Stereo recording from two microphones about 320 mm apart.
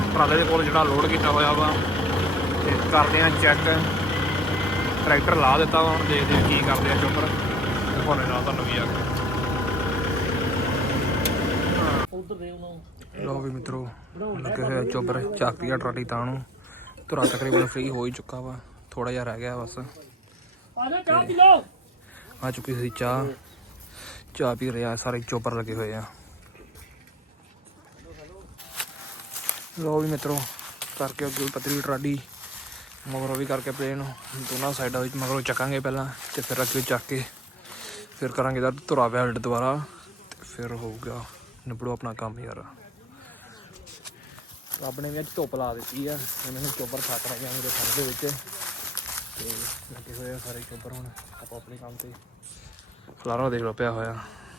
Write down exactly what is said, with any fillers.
ਟਰਾਲੇ ਦੇ ਕੋਲ ਜਿਹੜਾ ਲੋਡ ਕੀਤਾ ਹੋਇਆ ਵਾ ਤੇ ਕਰਦੇ ਆ ਚੈੱਕ। ਟਰੈਕਟਰ ਲਾ ਦਿੱਤਾ ਵਾ, ਹੁਣ ਦੇਖਦੇ ਆ ਕੀ ਕਰਦੇ ਆ ਚੋਪਰ, ਦਿਖਾਉਣੇ ਨਾਲ ਤੁਹਾਨੂੰ ਵੀ ਆ ਕੇ। ਲਓ ਵੀ ਮਿੱਤਰੋ, ਲੱਗੇ ਹੋਇਆ ਚੋਪਰ, ਚੱਕਦੀ ਆ ਟਰਾਲੀ ਤਾਂ ਨੂੰ। ਤੁਰਾ ਤਕਰੀਬਨ ਫ੍ਰੀ ਹੋ ਹੀ ਚੁੱਕਾ ਵਾ, ਥੋੜਾ ਜਿਹਾ ਰਹਿ ਗਿਆ ਬਸ। ਆ ਚੁੱਕੀ ਸੀ ਚਾਹ, ਚਾਹ ਪੀ ਰਿਹਾ, ਸਾਰੇ ਚੋਪਰ ਲੱਗੇ ਹੋਏ ਆ। ਲਓ ਵੀ ਮਿੱਤਰੋ, ਕਰਕੇ ਅੱਗੇ ਪਤਲੀ ਟਰਾਲੀ, ਮਗਰੋਂ ਵੀ ਕਰਕੇ ਪਲੇਨ, ਦੋਨਾਂ ਸਾਈਡਾਂ ਵਿੱਚ ਮਗਰੋਂ ਚੱਕਾਂਗੇ ਪਹਿਲਾਂ ਤੇ ਫਿਰ ਅੱਗੇ ਚੱਕ ਕੇ ਫਿਰ ਕਰਾਂਗੇ ਇਹਦਾ ਧੁਰਾ ਵੈਲਡ ਦੁਬਾਰਾ ਤੇ ਫਿਰ ਹੋਊਗਾ ਨਿਬੜੋ ਆਪਣਾ ਕੰਮ ਯਾਰ। ਰੱਬ ਨੇ ਵੀ ਅੱਜ ਧੁੱਪ ਲਾ ਦਿੱਤੀ ਆ, ਇਹਨਾਂ ਨੂੰ ਚੋਪਰ ਥੱਕ ਰਹੇ ਆ ਮੇਰੇ ਫੜ ਦੇ ਵਿੱਚ ਤੇ ਲੱਗੇ ਹੋਏ ਆ ਸਾਰੇ ਚੋਪਰ। ਹੁਣ ਆਪਾਂ ਆਪਣੇ ਕੰਮ ਤੇ ਖਲਾਰਾ ਦੇਖ ਲਓ ਪਿਆ ਹੋਇਆ।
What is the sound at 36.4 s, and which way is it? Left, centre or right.
Speech, centre.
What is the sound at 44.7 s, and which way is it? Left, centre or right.
Speech, centre.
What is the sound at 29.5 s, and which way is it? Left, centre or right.
Speech, centre.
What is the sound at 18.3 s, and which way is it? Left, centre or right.
Speech, centre.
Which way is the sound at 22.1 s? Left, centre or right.
Centre.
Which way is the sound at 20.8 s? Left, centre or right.
Centre.